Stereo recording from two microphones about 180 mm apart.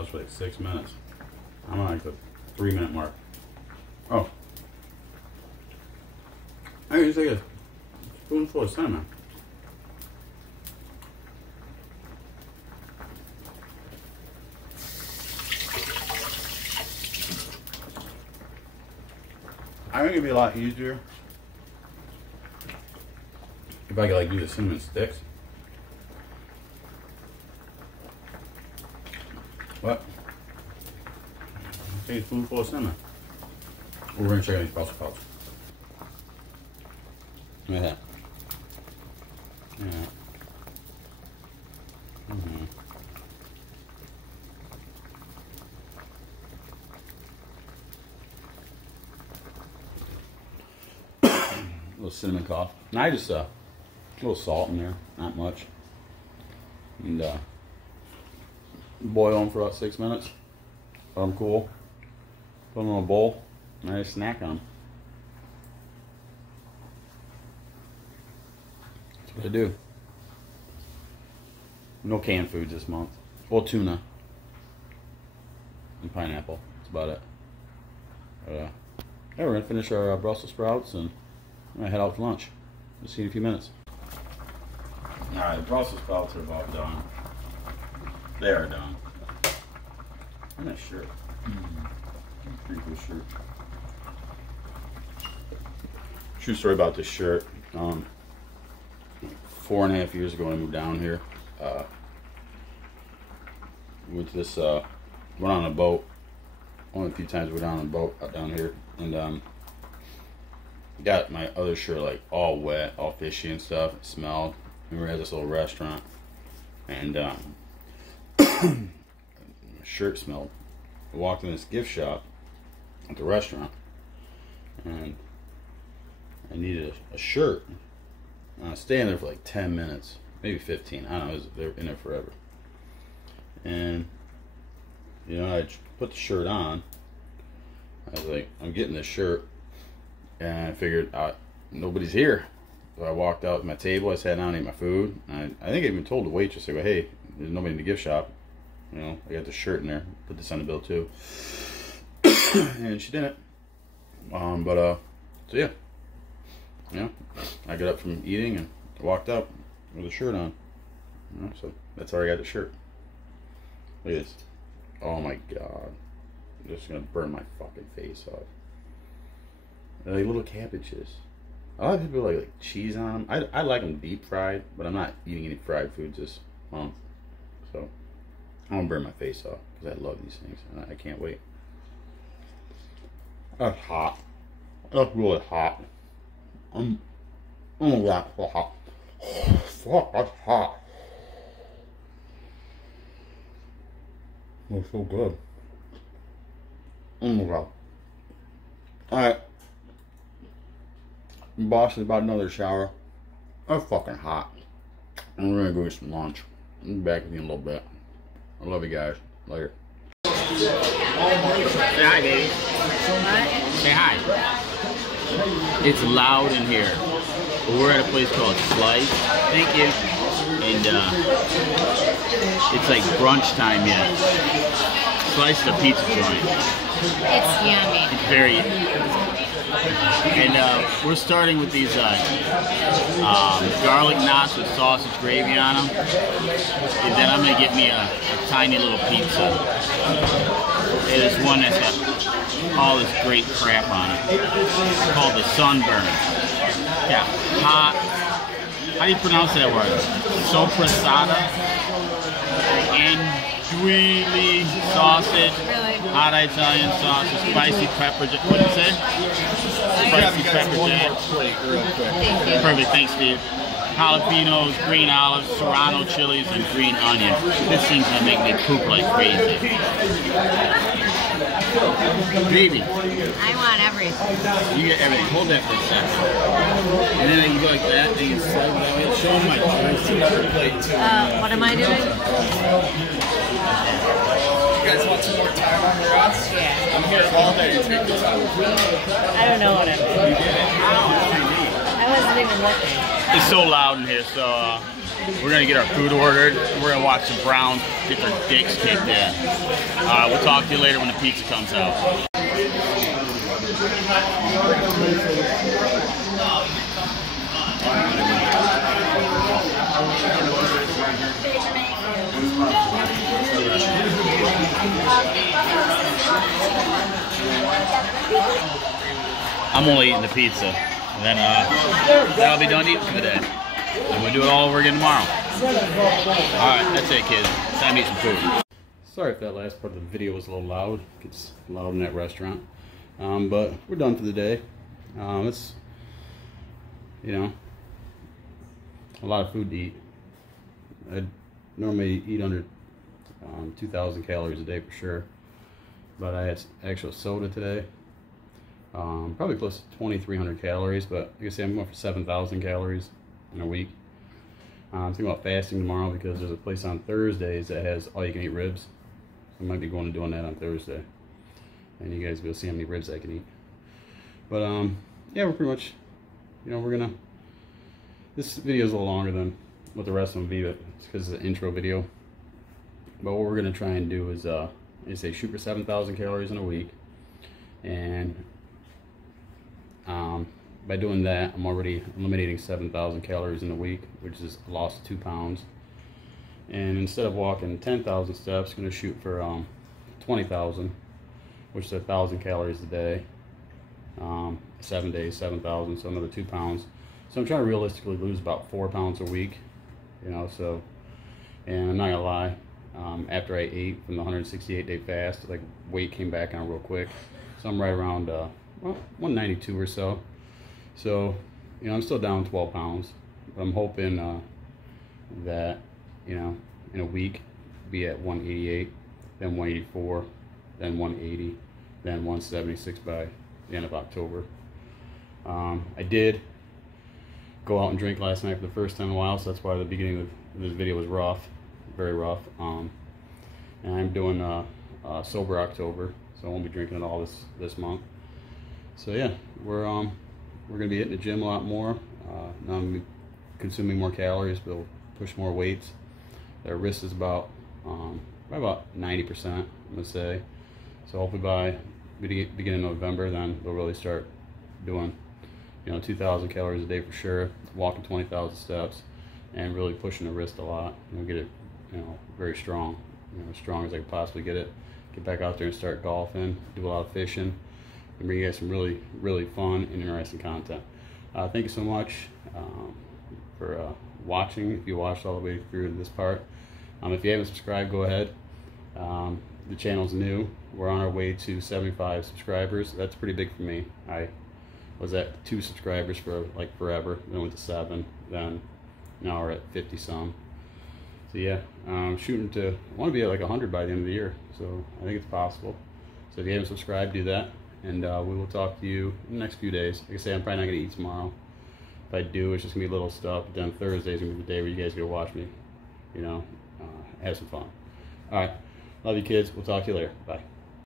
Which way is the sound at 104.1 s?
5° left (ahead or behind).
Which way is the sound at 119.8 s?
10° right (ahead or behind).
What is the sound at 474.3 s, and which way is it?
Speech, 5° right (ahead or behind).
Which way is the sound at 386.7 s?
5° right (ahead or behind).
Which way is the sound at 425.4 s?
10° right (ahead or behind).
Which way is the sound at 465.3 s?
5° right (ahead or behind).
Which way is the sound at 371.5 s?
5° right (ahead or behind).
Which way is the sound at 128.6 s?
Centre (ahead or behind).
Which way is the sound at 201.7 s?
5° right (ahead or behind).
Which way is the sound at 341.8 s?
10° right (ahead or behind).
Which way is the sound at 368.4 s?
5° right (ahead or behind).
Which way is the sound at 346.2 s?
5° right (ahead or behind).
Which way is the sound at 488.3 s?
10° right (ahead or behind).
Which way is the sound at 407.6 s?
5° right (ahead or behind).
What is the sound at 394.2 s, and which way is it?
Speech, 5° right (ahead or behind).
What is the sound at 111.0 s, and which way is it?
Speech, 5° right (ahead or behind).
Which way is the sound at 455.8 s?
5° right (ahead or behind).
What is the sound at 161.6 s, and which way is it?
Speech, centre (ahead or behind).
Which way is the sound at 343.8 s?
10° right (ahead or behind).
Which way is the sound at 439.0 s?
Centre (ahead or behind).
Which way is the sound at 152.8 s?
5° right (ahead or behind).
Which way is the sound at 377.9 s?
5° right (ahead or behind).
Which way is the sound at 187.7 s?
5° right (ahead or behind).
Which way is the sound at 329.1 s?
5° right (ahead or behind).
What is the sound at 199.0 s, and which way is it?
Speech, centre (ahead or behind).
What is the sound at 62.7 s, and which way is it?
Speech, 5° right (ahead or behind).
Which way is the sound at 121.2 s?
5° left (ahead or behind).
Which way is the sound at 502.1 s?
5° right (ahead or behind).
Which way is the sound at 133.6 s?
10° left (ahead or behind).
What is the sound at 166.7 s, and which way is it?
Speech, 10° right (ahead or behind).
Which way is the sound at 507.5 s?
10° right (ahead or behind).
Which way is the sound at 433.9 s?
5° right (ahead or behind).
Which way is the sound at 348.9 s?
5° right (ahead or behind).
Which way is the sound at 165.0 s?
5° right (ahead or behind).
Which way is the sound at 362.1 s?
5° right (ahead or behind).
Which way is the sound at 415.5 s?
5° right (ahead or behind).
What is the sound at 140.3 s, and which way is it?
Speech, 10° right (ahead or behind).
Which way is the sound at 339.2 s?
10° right (ahead or behind).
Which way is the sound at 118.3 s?
20° right (ahead or behind).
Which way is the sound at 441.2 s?
5° right (ahead or behind).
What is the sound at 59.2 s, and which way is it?
Speech, 10° right (ahead or behind).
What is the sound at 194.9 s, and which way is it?
Speech, centre (ahead or behind).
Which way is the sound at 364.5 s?
5° right (ahead or behind).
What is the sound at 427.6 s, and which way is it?
Speech, 5° right (ahead or behind).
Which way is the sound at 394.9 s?
5° right (ahead or behind).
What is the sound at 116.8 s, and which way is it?
Speech, 10° right (ahead or behind).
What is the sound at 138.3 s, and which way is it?
Speech, 5° left (ahead or behind).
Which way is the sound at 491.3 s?
10° right (ahead or behind).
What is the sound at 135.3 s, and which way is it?
Speech, 10° left (ahead or behind).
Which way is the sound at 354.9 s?
5° right (ahead or behind).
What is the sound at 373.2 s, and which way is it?
Speech, 5° right (ahead or behind).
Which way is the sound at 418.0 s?
5° right (ahead or behind).